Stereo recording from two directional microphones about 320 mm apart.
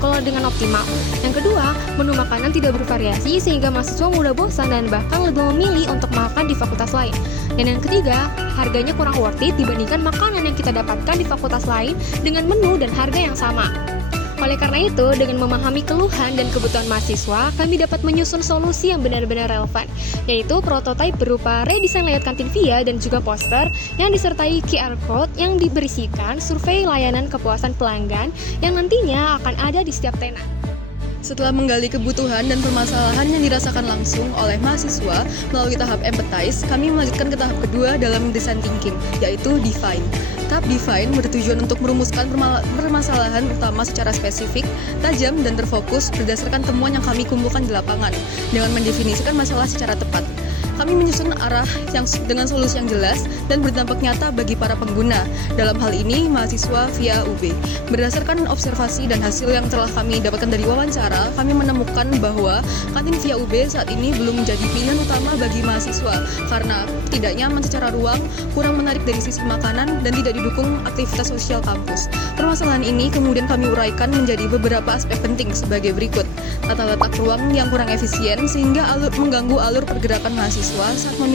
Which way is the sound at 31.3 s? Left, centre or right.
Left.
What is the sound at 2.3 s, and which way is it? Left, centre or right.
Speech, left.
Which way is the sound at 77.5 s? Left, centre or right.
Left.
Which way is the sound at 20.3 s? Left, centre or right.
Left.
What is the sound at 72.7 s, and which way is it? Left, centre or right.
Speech, left.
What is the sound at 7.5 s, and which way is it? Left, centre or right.
Speech, left.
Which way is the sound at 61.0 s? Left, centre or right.
Left.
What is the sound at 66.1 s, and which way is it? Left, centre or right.
Speech, left.